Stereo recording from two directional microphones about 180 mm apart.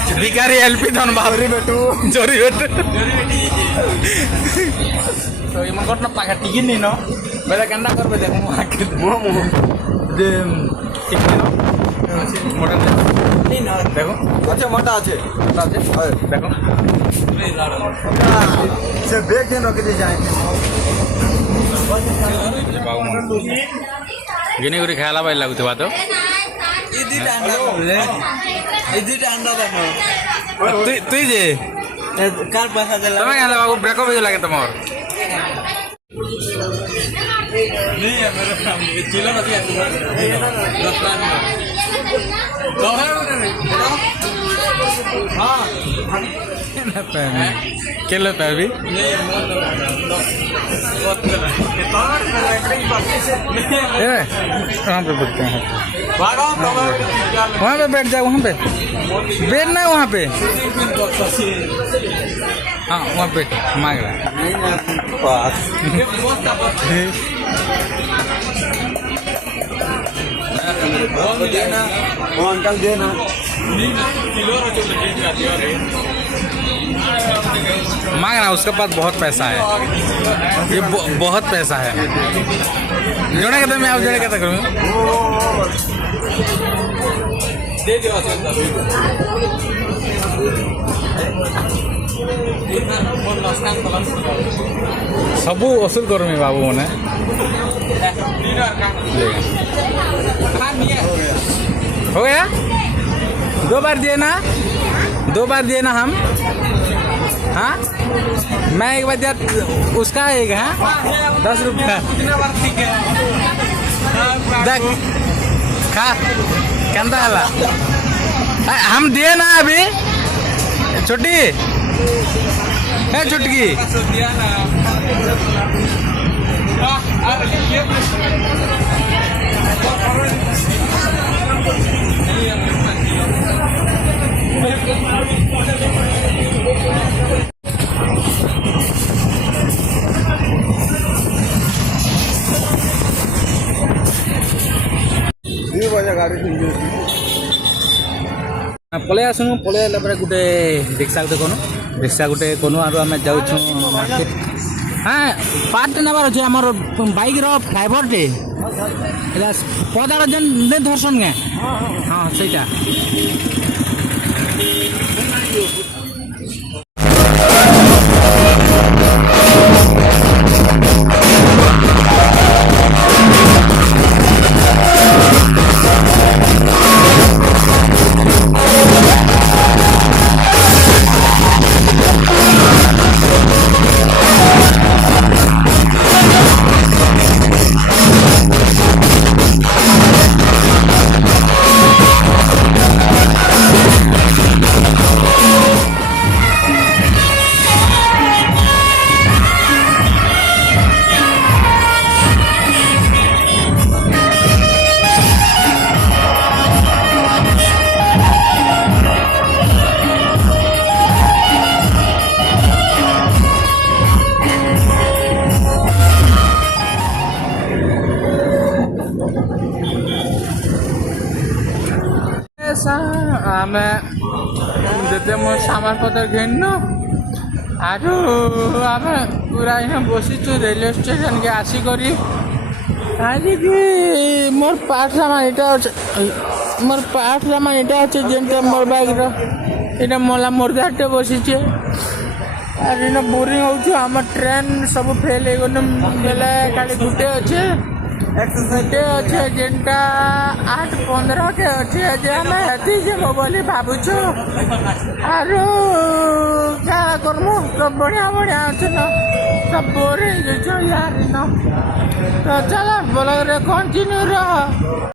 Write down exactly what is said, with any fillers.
ভিখারি এলপি ধন বাউরি বেটু জরি বেটু জরি বেটি তো এমন ঘটনা পাখা টিকিট নি না বেলা কান্না করবে দেখো আকে মো মো যে ঠিক না মোটা নি না দেখো আচ্ছা মোটা আছে মোটা আছে দেখো সে ব্রেক দেন রকে দিয়ে যায় গিনি করে খালা বাই লাগুতবা তো এই দুইটা আন্ডা এই দুইটা আন্ডা দেখো তুই তুই যে কার পয়সা দিলা তুমি গেলে বাবু ব্রেক হয়ে লাগে তোমার नहीं है मेरा सामने चिल्ला मत यार दस लाख दो है हाँ ना पैमी किलो पैमी नहीं वहाँ पे बैठते हैं वहाँ पे बैठ जाओ वहाँ पे बैठना है वहाँ पे हाँ वहाँ पे मांग रहा देना वो अंकल देना मांग रहा उसके पास बहुत पैसा है ये बहुत पैसा है जोड़े कहते मैं आप जोड़े कहता करूँ दे दो सबू वसूल करूँ बाबू मैंने हो गया दो बार दिए ना दो बार दिए ना हम हाँ मैं एक बार दिया उसका एक है दस रुपया देख खा कहता हला हम दिए ना अभी छोटी है छुटकी पलि आसनु पलि आला पर गोटे रिक्शा गोटे कनु रिक्शा गोटे कनु आरो आमे जाउछु मार्केट हाँ पार्ट नबार अच्छे आमर बाइक रो ड्राइवर टे पदार जन दे धरसन गे हाँ सहीटा आमे देते मो सामान पत्र घेन आरो आमे पूरा यहाँ बसीचु रेलवे स्टेशन के आसिक आज कि मोर पार्ट सामान इटा मोर पार्ट सामान इटा अच्छे जेनटा मोर बैग रा मला मोर जाटे बसीचे अरे ना बोरिंग हो आम ट्रेन सब फेल हो गले खाली गुटे अच्छे गुटे अच्छे जेनटा आठ पंद्रह के अच्छे जे हमें हेती जेबो बोली भाबुछु आरो क्या करमु सब बढ़िया बढ़िया अच्छे ना सब बोरिंग जो यार ना तो चलो ब्लॉग रे कंटिन्यू रह।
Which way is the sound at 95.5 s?
5° left (ahead or behind).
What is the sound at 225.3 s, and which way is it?
Speech, 5° left (ahead or behind).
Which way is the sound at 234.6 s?
25° right (ahead or behind).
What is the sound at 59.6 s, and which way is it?
A man's voice, 15° left (ahead or behind).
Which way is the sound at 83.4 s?
5° left (ahead or behind).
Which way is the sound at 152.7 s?
15° right (ahead or behind).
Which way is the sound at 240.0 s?
5° right (ahead or behind).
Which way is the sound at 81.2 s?
5° left (ahead or behind).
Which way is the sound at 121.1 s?
10° left (ahead or behind).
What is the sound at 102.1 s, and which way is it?
Speech, 5° left (ahead or behind).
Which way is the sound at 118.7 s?
Centre (ahead or behind).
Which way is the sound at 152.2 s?
5° right (ahead or behind).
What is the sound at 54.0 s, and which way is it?
A man's voice, 15° left (ahead or behind).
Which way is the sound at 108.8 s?
5° left (ahead or behind).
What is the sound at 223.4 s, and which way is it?
Speech, 5° left (ahead or behind).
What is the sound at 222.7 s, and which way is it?
Music, 5° left (ahead or behind).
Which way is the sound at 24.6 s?
5° left (ahead or behind).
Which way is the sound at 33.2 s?
Centre (ahead or behind).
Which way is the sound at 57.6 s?
15° left (ahead or behind).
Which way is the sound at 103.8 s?
10° left (ahead or behind).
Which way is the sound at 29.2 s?
55° left (ahead or behind).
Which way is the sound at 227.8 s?
5° left (ahead or behind).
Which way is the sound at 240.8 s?
10° left (ahead or behind).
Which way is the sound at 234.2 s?
45° right (ahead or behind).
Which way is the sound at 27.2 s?
65° left (ahead or behind).